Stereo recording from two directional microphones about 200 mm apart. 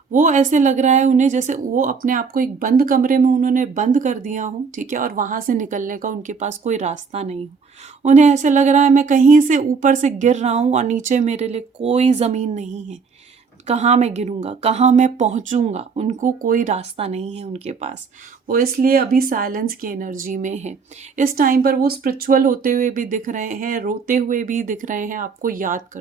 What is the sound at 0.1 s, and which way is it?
A woman's voice, 40° right (ahead or behind).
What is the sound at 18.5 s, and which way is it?
Speech, 45° right (ahead or behind).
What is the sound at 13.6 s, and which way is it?
Speech, 35° right (ahead or behind).